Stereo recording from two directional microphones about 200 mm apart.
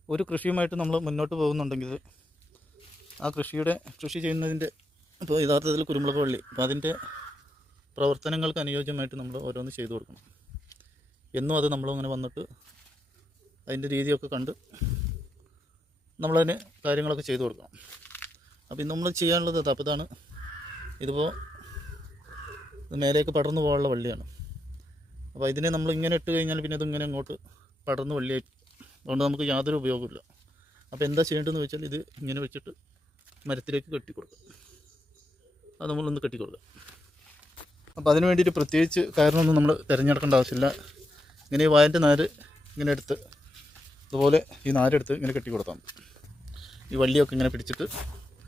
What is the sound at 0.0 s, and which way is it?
A man's voice, 5° left (ahead or behind).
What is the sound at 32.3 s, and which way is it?
Speech, 15° right (ahead or behind).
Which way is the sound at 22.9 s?
20° right (ahead or behind).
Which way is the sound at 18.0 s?
10° left (ahead or behind).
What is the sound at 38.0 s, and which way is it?
Speech, centre (ahead or behind).